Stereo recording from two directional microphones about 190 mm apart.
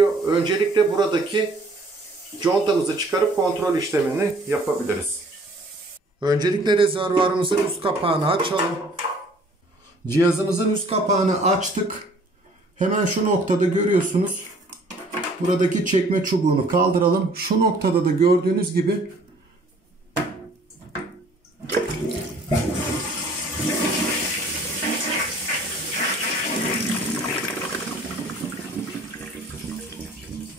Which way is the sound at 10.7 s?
35° right (ahead or behind).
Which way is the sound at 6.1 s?
20° right (ahead or behind).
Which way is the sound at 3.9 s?
10° right (ahead or behind).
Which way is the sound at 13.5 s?
40° right (ahead or behind).